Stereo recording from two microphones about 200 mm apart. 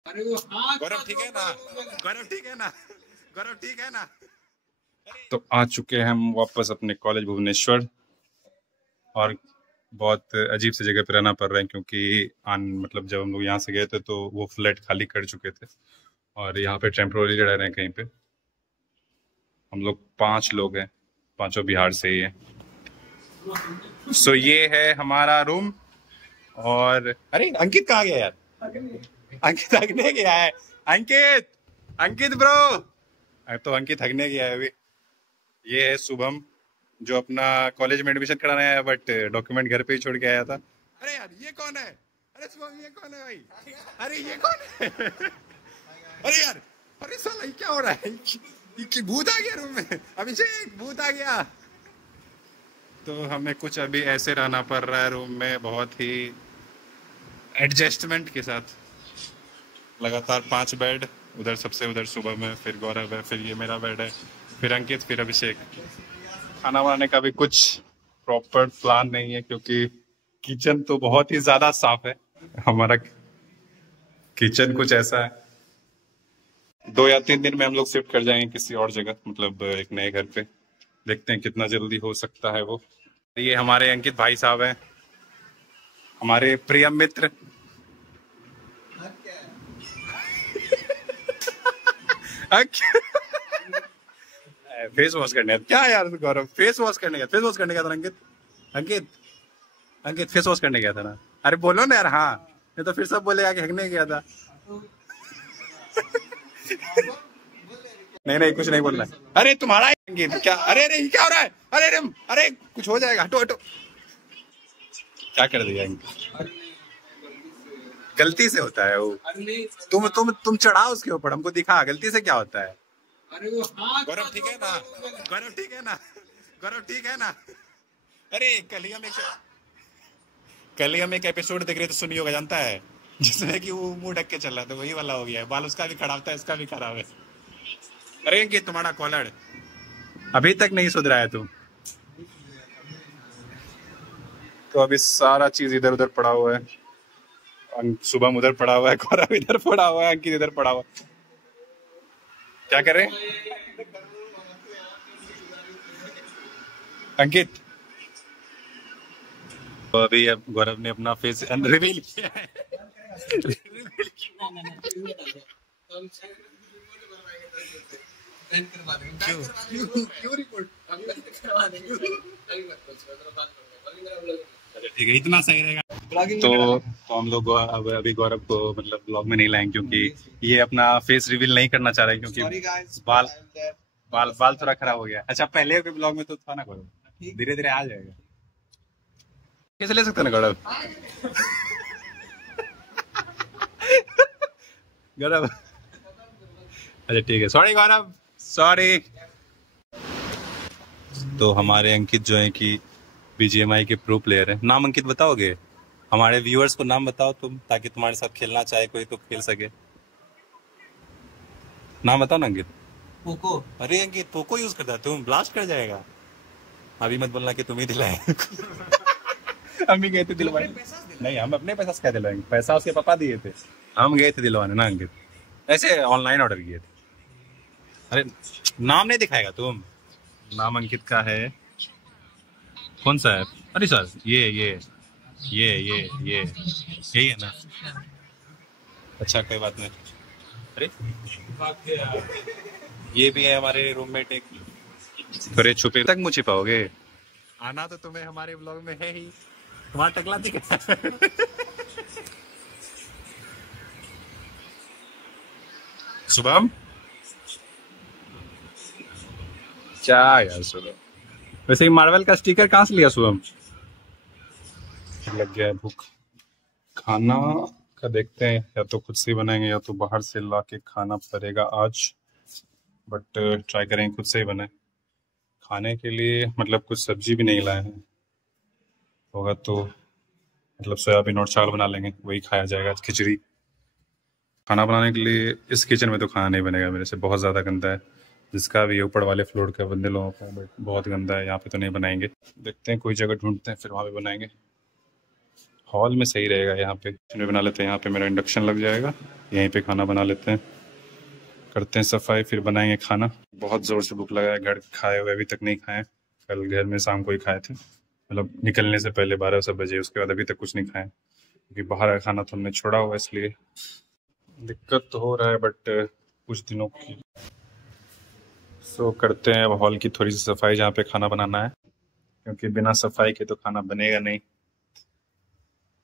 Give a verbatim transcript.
गौरव ठीक है ना? गौरव ठीक है ना? गौरव ठीक है ना? तो आ चुके हैं हम वापस अपने कॉलेज भुवनेश्वर, और बहुत अजीब सी जगह पे रहना पड़ रहा है क्योंकि आन मतलब जब हम लोग यहाँ से गए थे तो वो फ्लैट खाली कर चुके थे और यहाँ पे टेम्पोररी रह रहे हैं कहीं पे। हम लोग पांच लोग हैं, पांचों बिहार से ही हैं। सो ये है हमारा रूम। और अरे अंकित कहाँ गया यार? अंकित हगने गया है। अंकित अंकित ब्रो तो अंकित हगने गया है अभी। ये है शुभम जो अपना कॉलेज में एडमिशन कराने आया बट डॉक्यूमेंट घर पे ही छोड़ के आया था। अरे यार ये कौन है? अरे शुभम ये कौन है भाई? अरे ये कौन है? अरे यार अरे साला ये क्या हो रहा है? कि भूत आ गया रूम में। अभिषेक भूत आ गया। तो हमें कुछ अभी ऐसे रहना पड़ रहा है रूम में, बहुत ही एडजस्टमेंट के साथ। लगातार पांच बेड, उधर सबसे उधर शुभम है, फिर गौरव है, फिर ये मेरा बेड है, फिर अंकित, फिर अभिषेक। खाना बनाने का भी कुछ प्रॉपर प्लान नहीं है क्योंकि किचन तो बहुत ही ज्यादा साफ है। हमारा किचन कुछ ऐसा है। दो या तीन दिन में हम लोग शिफ्ट कर जाएंगे किसी और जगह, मतलब एक नए घर पे। देखते हैं कितना जल्दी हो सकता है वो। ये हमारे अंकित भाई साहब हैं, हमारे प्रिय मित्र। फेस वॉश करने क्या यार गौरव? फेस वॉश करने गया फेस वॉश करने गया था अंकित। अंकित अंकित फेस वॉश करने गया था ना? अरे बोलो ना यार। हाँ नहीं तो फिर सब बोलेगा कि हगने गया था। नहीं नहीं कुछ नहीं बोलना। अरे तुम्हारा अंकित क्या? अरे अरे क्या हो रहा है? अरे अरे अरे कुछ हो जाएगा, हटो हटो। क्या कर दिया अंकित? गलती से होता है वो। तुम तुम तुम चढ़ाओ उसके ऊपर, हमको दिखा गलती से क्या होता है। गौरव ठीक है ना? गौरव ठीक है ना? गौरव ठीक है ना? अरे कल ही हम एक कल ही हम एक एपिसोड देख रहे थे, सुनी होगा, जानता है, जिसमें कि वो मुंह ढक के चल रहा था, वही वाला हो गया है। बाल उसका भी खराब था, इसका भी खराब है। अरे अंकित तुम्हारा कॉलर अभी तक नहीं सुधरा है तुम। तो अभी सारा चीज इधर उधर पड़ा हुआ है। शुभम उधर पड़ा हुआ है, गौरव इधर पड़ा हुआ है, अंकित इधर पड़ा हुआ है। क्या कर रहे हैं अंकित? तो अभी अब गौरव ने अपना फेस रिवील किया है। बैंक करवा देंगे बैंक करवा देंगे क्यों रिपोर्ट हम बैंक करवा देंगे अभी मत पूछ मैं बात करूंगा अभी मेरा ब्लॉग अच्छा ठीक है इतना सही रहेगा तो तो हम लोग अब अभी गौरव को मतलब ब्लॉग में नहीं लाएंगे क्योंकि ये अपना फेस रिवील नहीं करना चाह रहे क्योंकि बाल बाल बाल थोड़ा खराब हो गया। अच्छा पहले के ब्लॉग में तो था ना गौरव धीरे धीरे आ जाएगा कैसे ले सकते ना गौरव गौरव अच्छा ठीक है सॉरी गौरव सॉरी। तो हमारे अंकित जो है कि बीजीएमआई के प्रो प्लेयर है। नाम अंकित बताओगे हमारे व्यूअर्स को नाम बताओ तुम ताकि तुम्हारे साथ खेलना चाहे कोई तो खेल सके। नाम बताओ ना अंकित। पोको। अरे अंकित पोको यूज करता है तुम ब्लास्ट कर जाएगा। अभी मत बोलना कि तुम ही दिलाए हम भी गए थे दिलवाने नहीं हम अपने पैसा से क्या दिलवाएंगे पैसा उसके पापा दिए थे हम गए थे दिलवाने ना अंकित ऐसे ऑनलाइन ऑर्डर किए थे। अरे नाम नहीं दिखाएगा तुम। नाम अंकित का है कौन सा है अरे सर ये ये ये ये ये यही है ना। अच्छा कोई बात नहीं। अरे ये भी है हमारे रूममेट एक अरे छुपे तक मुझे पाओगे आना तो तुम्हें हमारे ब्लॉग में है ही तुम्हारा टकला दिखा शुभम क्या यार शुभम वैसे ही मार्वल का स्टिकर कहाँ से लिया शुभम लग गया है भूख खाना का देखते हैं या तो खुद से बनाएंगे या तो बाहर से ला के खाना पड़ेगा आज बट ट्राई करेंगे खुद से ही बनाए खाने के लिए मतलब कुछ सब्जी भी नहीं लाए हैं होगा तो मतलब सोयाबीन और चावल बना लेंगे वही खाया जाएगा खिचड़ी। खाना बनाने के लिए इस किचन में तो खाना नहीं बनेगा मेरे से बहुत ज़्यादा गंदा है जिसका भी ऊपर वाले फ्लोर का बंदे लोगों का बट बहुत गंदा है यहाँ पे तो नहीं बनाएंगे देखते हैं कोई जगह ढूंढते हैं फिर वहाँ पे बनाएंगे। हॉल में सही रहेगा यहाँ पे किचन में बना लेते हैं यहाँ पे मेरा इंडक्शन लग जाएगा यहीं पे खाना बना लेते हैं करते हैं सफाई फिर बनाएंगे खाना। बहुत ज़ोर से भूख लगा है घर खाए हुए अभी तक नहीं खाए कल घर में शाम को ही खाए थे मतलब निकलने से पहले बारह सब बजे उसके बाद अभी तक कुछ नहीं खाए क्योंकि बाहर का खाना तो हमने छोड़ा हुआ इसलिए दिक्कत तो हो रहा है बट कुछ दिनों की सो करते हैं अब हॉल की थोड़ी सी सफाई जहाँ पे खाना बनाना है क्योंकि बिना सफाई के तो खाना बनेगा नहीं।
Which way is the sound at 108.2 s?
10° left (ahead or behind).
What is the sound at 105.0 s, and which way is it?
Neigh, 15° left (ahead or behind).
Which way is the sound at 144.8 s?
10° left (ahead or behind).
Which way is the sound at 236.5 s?
15° right (ahead or behind).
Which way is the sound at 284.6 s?
5° left (ahead or behind).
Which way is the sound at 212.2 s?
45° right (ahead or behind).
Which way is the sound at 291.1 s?
10° left (ahead or behind).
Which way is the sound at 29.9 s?
35° right (ahead or behind).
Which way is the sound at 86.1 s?
15° left (ahead or behind).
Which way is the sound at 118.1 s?
10° left (ahead or behind).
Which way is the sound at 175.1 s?
15° left (ahead or behind).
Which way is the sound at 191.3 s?
25° left (ahead or behind).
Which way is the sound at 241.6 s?
45° left (ahead or behind).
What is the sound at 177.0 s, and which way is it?
Speech, 20° left (ahead or behind).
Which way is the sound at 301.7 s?
5° left (ahead or behind).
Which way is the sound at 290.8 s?
25° left (ahead or behind).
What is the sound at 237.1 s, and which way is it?
Speech, 5° left (ahead or behind).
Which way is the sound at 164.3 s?
35° left (ahead or behind).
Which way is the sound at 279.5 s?
5° left (ahead or behind).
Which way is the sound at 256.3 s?
20° left (ahead or behind).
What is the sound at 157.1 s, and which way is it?
A man's voice, centre (ahead or behind).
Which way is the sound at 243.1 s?
15° right (ahead or behind).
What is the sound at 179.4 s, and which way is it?
Speech, 10° left (ahead or behind).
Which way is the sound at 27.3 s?
25° left (ahead or behind).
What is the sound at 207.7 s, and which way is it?
Speech, 20° right (ahead or behind).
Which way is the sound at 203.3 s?
15° left (ahead or behind).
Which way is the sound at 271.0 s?
5° left (ahead or behind).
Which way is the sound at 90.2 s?
25° left (ahead or behind).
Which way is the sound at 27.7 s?
5° left (ahead or behind).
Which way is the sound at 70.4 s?
5° left (ahead or behind).